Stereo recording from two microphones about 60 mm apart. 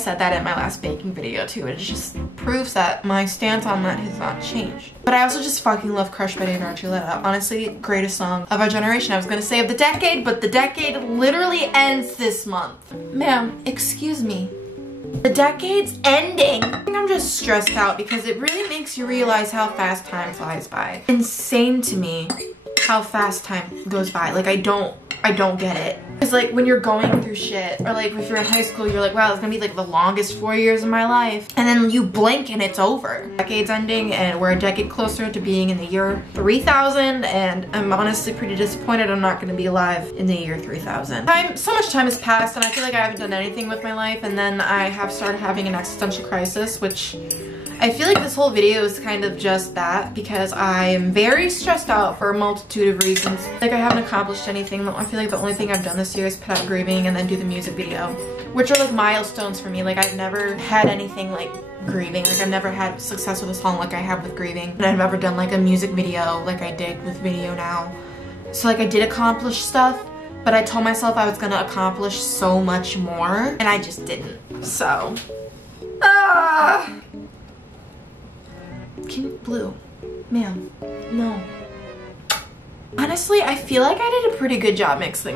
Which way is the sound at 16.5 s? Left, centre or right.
Right.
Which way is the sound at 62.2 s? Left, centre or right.
Right.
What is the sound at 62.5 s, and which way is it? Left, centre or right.
A woman's voice, centre.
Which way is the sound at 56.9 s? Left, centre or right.
Centre.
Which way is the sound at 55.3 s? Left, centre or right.
Right.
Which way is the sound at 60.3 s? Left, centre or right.
Centre.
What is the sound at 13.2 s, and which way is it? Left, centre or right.
A woman's voice, centre.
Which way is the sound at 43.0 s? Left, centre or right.
Centre.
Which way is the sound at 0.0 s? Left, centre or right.
Centre.